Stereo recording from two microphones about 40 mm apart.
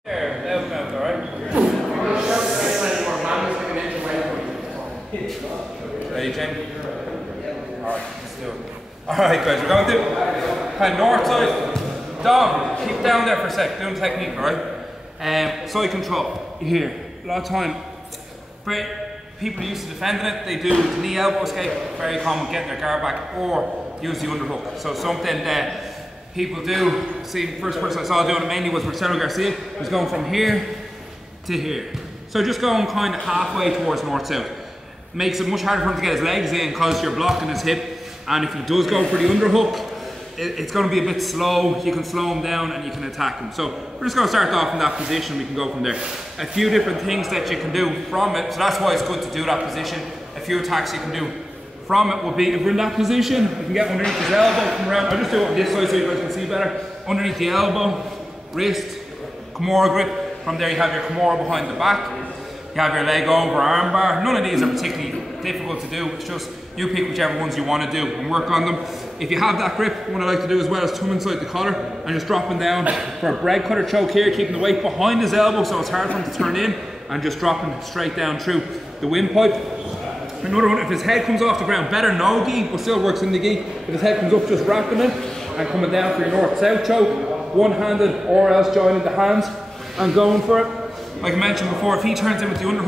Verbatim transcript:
There, that sounds alright. Ready, Jamie? Alright, let's do it. Alright guys, we're going to do kind of north side. Dom, keep down there for a sec, doing technique, alright? Um, side control, here. A lot of time, people are used to defending it, they do the knee elbow escape, very common, getting their guard back, or use the underhook. So something that people do, see the first person I saw doing it mainly was Marcelo Garcia, was going from here to here. So just going kind of halfway towards north-south. Makes it much harder for him to get his legs in because you're blocking his hip, and if he does go for the underhook, it, it's going to be a bit slow. You can slow him down and you can attack him. So we're just going to start off in that position, we can go from there. A few different things that you can do from it, so that's why it's good to do that position. A few attacks you can do from it will be, if we're in that position, we can get underneath his elbow, come around. I'll just do it on this side so you guys can see better. Underneath the elbow, wrist, Kimura grip. From there you have your Kimura behind the back. You have your leg over arm bar. None of these are particularly difficult to do. It's just you pick whichever ones you want to do and work on them. If you have that grip, what I like to do as well is thumb inside the collar and just dropping down for a bread cutter choke here, keeping the weight behind his elbow so it's hard for him to turn in, and just dropping straight down through the windpipe. Another one, if his head comes off the ground, better no gi, but still works in the gi. If his head comes up, just wrapping it and coming down for your north-south choke, one-handed or else joining the hands and going for it. Like I mentioned before, if he turns in with the underhook,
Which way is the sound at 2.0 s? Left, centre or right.
Centre.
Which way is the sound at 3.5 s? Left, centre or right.
Centre.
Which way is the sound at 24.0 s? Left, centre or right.
Centre.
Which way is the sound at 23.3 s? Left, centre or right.
Centre.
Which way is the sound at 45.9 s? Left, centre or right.
Centre.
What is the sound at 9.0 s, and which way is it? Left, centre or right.
A man's voice, centre.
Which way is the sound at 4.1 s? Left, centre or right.
Centre.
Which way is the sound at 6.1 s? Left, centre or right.
Centre.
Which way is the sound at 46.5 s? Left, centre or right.
Centre.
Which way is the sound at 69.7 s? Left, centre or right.
Centre.